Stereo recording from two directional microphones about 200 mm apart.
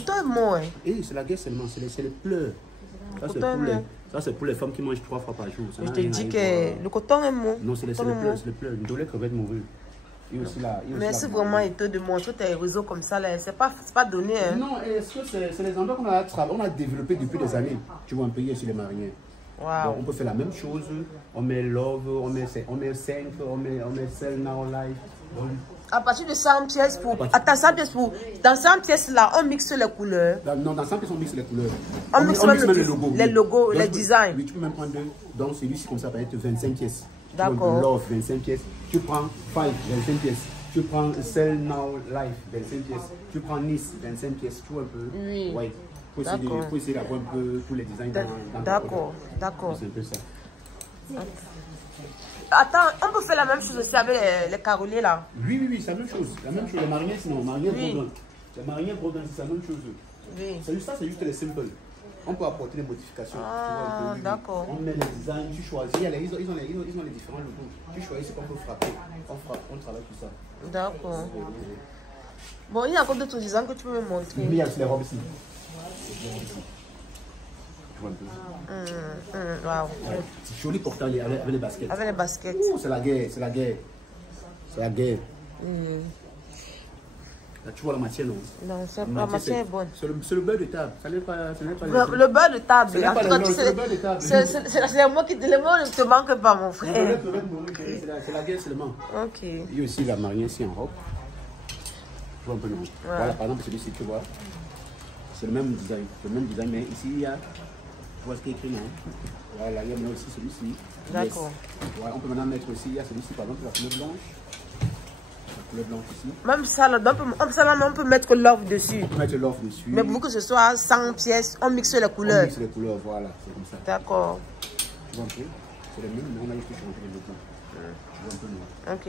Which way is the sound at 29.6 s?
15° right (ahead or behind).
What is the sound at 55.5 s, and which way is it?
Speech, 55° right (ahead or behind).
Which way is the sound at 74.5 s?
Centre (ahead or behind).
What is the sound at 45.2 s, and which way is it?
Speech, 25° right (ahead or behind).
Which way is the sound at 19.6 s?
5° right (ahead or behind).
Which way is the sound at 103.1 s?
5° right (ahead or behind).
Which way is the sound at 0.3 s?
15° right (ahead or behind).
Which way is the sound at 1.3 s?
45° right (ahead or behind).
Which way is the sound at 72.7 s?
20° right (ahead or behind).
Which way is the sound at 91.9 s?
5° right (ahead or behind).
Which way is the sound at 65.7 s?
15° right (ahead or behind).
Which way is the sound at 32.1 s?
15° right (ahead or behind).